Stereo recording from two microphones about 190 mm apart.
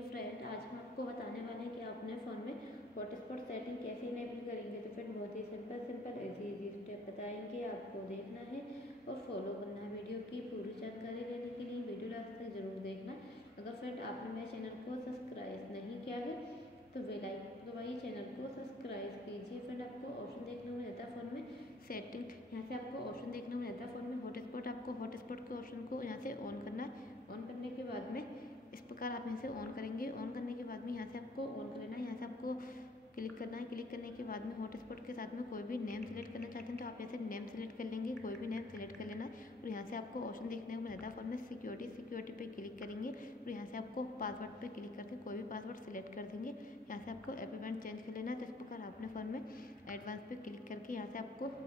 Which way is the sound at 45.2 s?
45° left (ahead or behind).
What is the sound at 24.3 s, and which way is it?
A woman's voice, 50° left (ahead or behind).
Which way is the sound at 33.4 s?
50° left (ahead or behind).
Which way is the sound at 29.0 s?
50° left (ahead or behind).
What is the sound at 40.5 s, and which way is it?
A woman's voice, 45° left (ahead or behind).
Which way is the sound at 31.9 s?
50° left (ahead or behind).